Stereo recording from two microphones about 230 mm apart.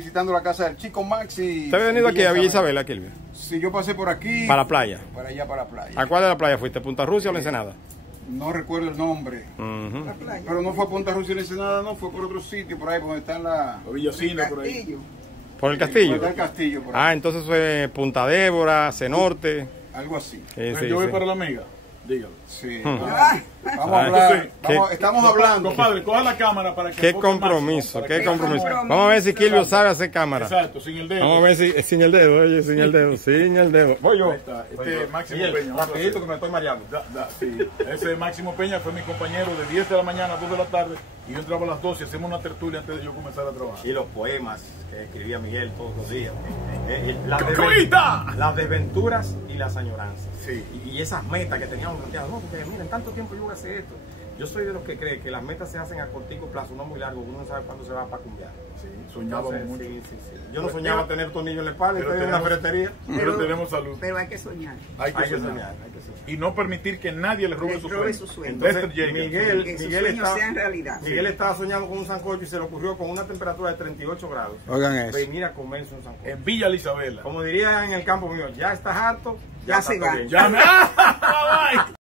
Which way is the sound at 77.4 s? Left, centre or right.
Centre.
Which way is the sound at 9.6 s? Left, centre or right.
Centre.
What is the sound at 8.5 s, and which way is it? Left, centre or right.
A man's voice, centre.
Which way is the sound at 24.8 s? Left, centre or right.
Centre.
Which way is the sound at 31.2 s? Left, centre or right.
Right.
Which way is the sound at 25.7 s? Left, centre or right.
Centre.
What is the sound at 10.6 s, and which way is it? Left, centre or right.
Speech, centre.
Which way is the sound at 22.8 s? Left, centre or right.
Centre.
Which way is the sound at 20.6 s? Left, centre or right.
Centre.